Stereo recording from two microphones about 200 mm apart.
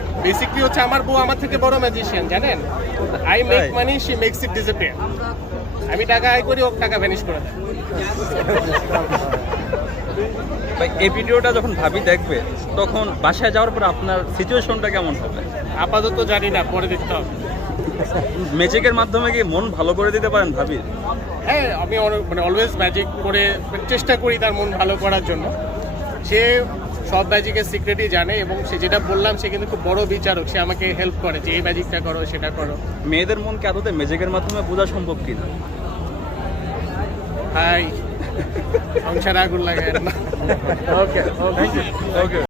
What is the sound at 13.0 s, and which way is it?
Speech, 80° right.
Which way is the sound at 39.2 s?
10° right (ahead or behind).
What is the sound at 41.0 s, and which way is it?
Speech, 15° right (ahead or behind).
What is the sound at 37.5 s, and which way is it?
Speech, 10° right (ahead or behind).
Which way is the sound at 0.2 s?
10° right (ahead or behind).